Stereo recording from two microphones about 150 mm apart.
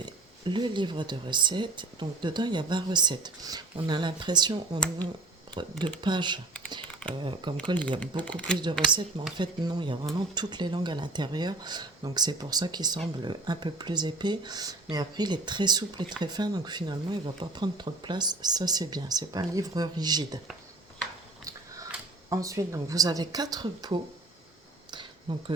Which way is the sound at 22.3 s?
20° right (ahead or behind).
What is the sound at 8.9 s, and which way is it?
Speech, 30° right (ahead or behind).